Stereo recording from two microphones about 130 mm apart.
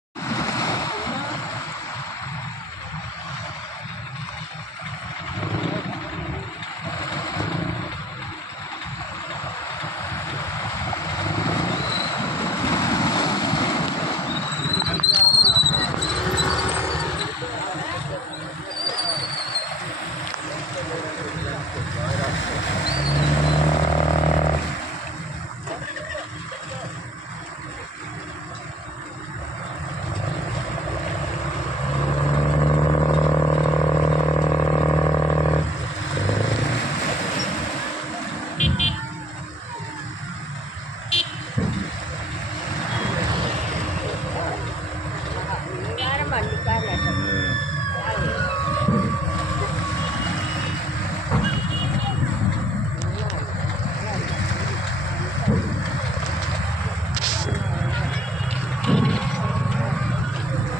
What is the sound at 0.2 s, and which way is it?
Waves, 25° left (ahead or behind).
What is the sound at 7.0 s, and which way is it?
Vehicle, 25° left (ahead or behind).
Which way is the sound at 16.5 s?
10° right (ahead or behind).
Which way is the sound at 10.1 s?
20° left (ahead or behind).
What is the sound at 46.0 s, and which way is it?
Vehicle, 55° left (ahead or behind).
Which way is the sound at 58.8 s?
5° left (ahead or behind).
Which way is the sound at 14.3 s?
15° left (ahead or behind).